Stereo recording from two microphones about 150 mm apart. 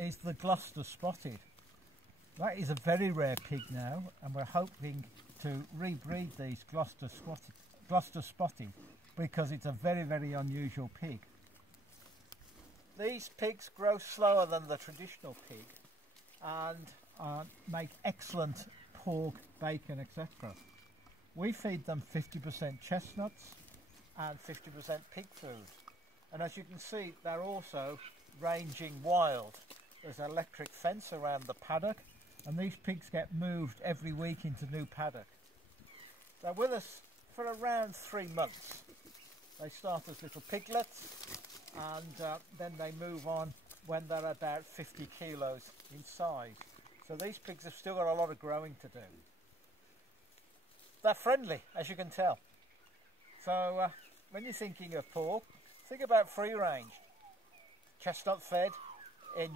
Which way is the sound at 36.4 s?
15° right (ahead or behind).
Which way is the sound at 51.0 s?
15° right (ahead or behind).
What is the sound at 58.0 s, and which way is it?
Speech, 15° right (ahead or behind).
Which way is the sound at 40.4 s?
20° right (ahead or behind).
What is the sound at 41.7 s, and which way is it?
Speech, 20° right (ahead or behind).